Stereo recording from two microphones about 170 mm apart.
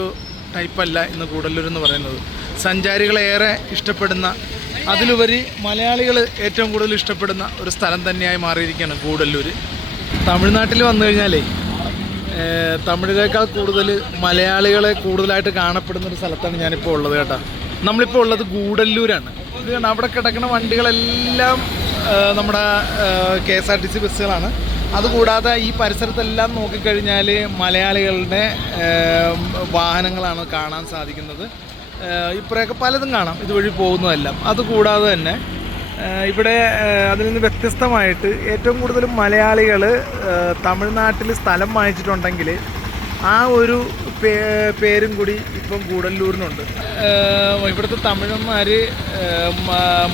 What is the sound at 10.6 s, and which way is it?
Speech, 10° right (ahead or behind).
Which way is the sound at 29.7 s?
5° right (ahead or behind).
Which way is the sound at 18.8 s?
5° right (ahead or behind).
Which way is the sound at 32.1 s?
5° right (ahead or behind).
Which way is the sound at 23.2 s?
10° right (ahead or behind).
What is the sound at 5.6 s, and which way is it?
Speech, 35° right (ahead or behind).